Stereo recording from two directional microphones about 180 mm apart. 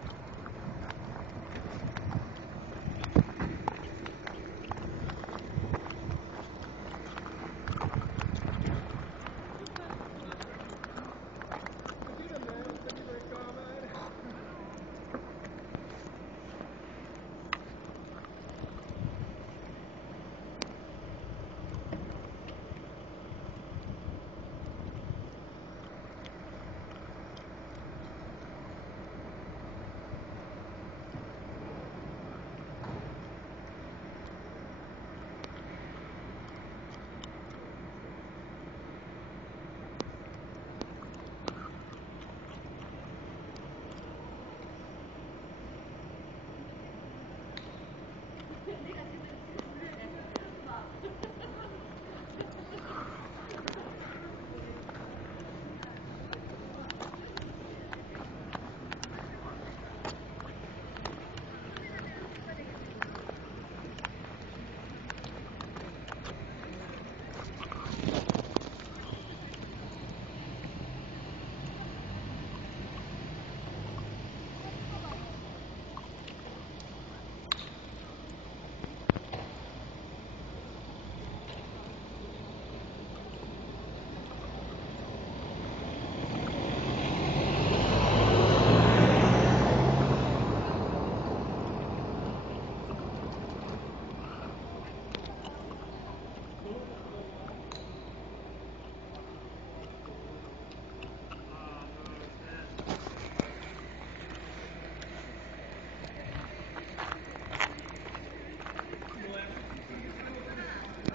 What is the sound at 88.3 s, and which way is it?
Vehicle, 30° left (ahead or behind).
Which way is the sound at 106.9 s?
10° right (ahead or behind).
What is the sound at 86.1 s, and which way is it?
Waves, 45° left (ahead or behind).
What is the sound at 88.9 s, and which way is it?
Vehicle, 5° left (ahead or behind).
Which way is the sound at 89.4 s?
5° right (ahead or behind).